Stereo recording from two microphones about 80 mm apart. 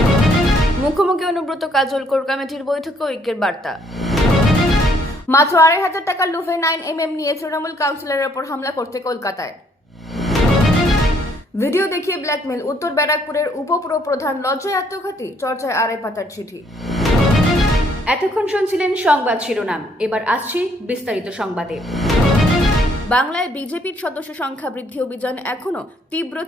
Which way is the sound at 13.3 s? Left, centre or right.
Left.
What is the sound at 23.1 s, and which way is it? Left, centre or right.
A woman's voice, centre.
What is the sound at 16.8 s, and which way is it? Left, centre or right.
Music, centre.